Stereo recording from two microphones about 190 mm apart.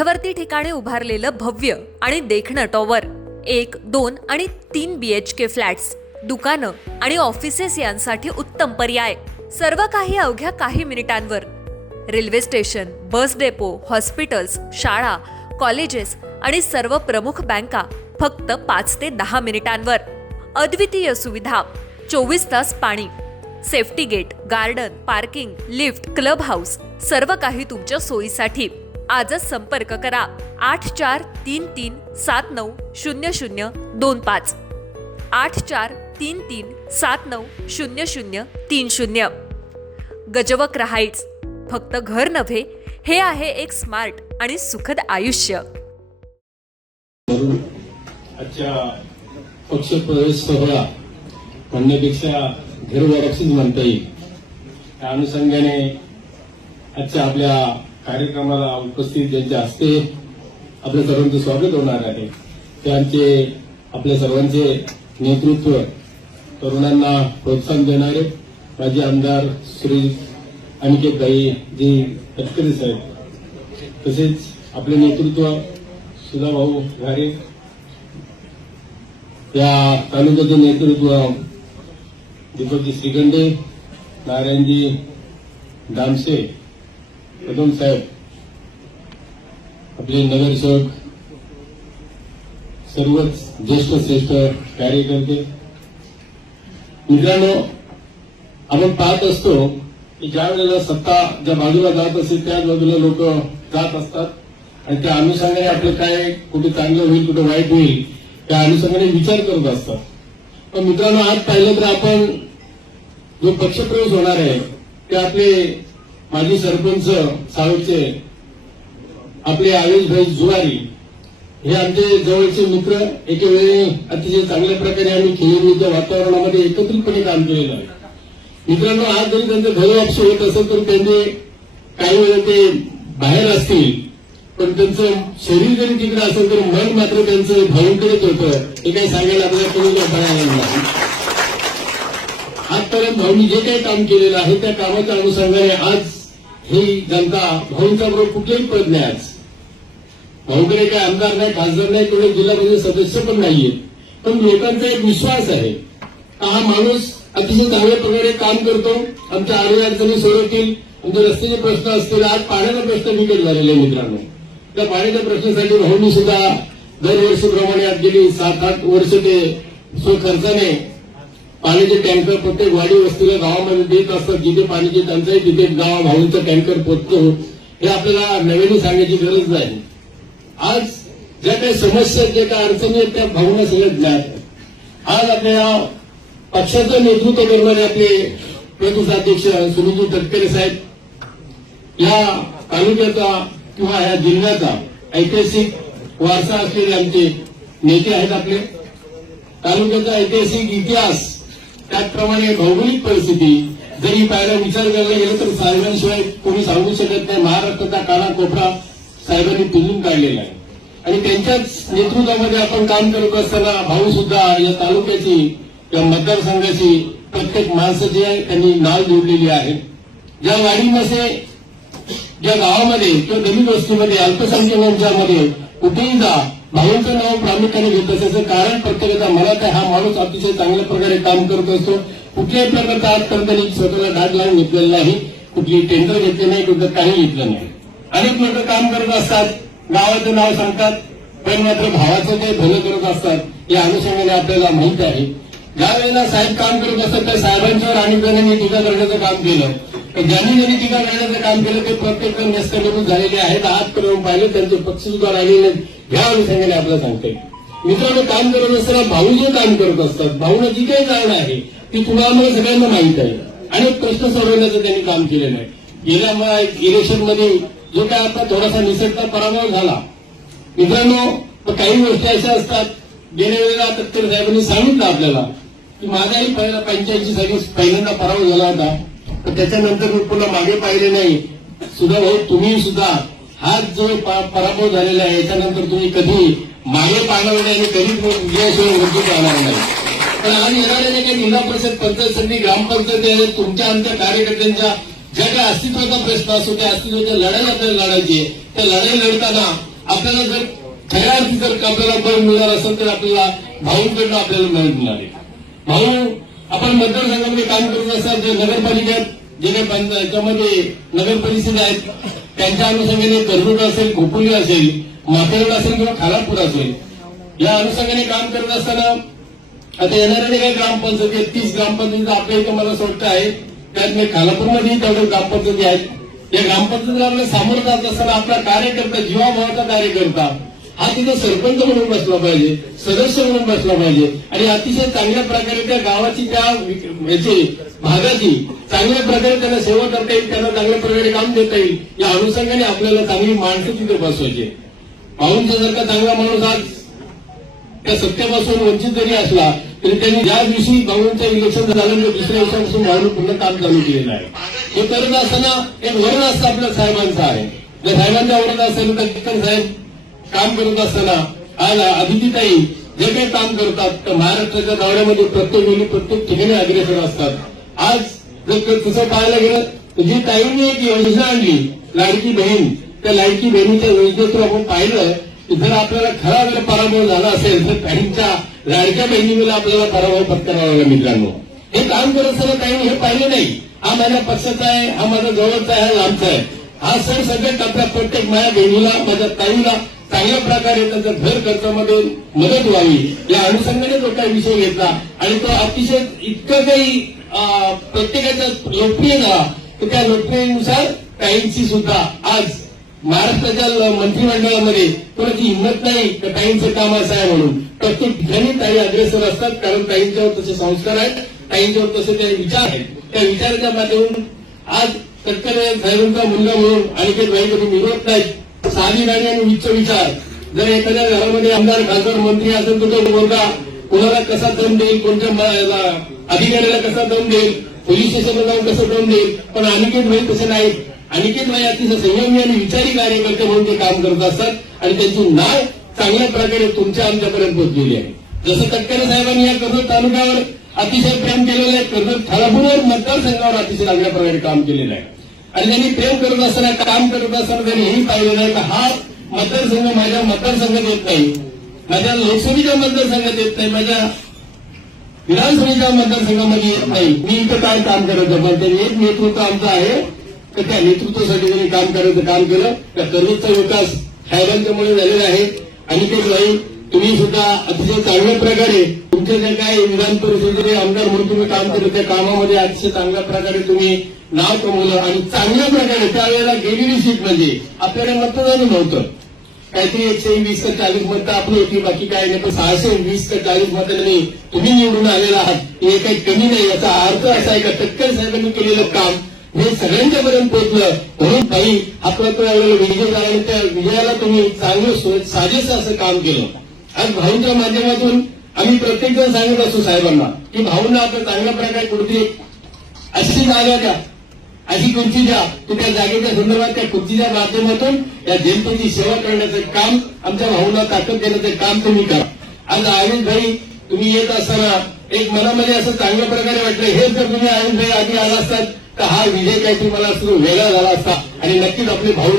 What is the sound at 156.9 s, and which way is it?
A man's voice, 25° left (ahead or behind).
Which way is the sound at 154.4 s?
30° left (ahead or behind).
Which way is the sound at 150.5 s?
25° left (ahead or behind).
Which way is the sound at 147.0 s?
25° left (ahead or behind).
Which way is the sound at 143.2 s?
25° left (ahead or behind).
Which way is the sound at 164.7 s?
25° left (ahead or behind).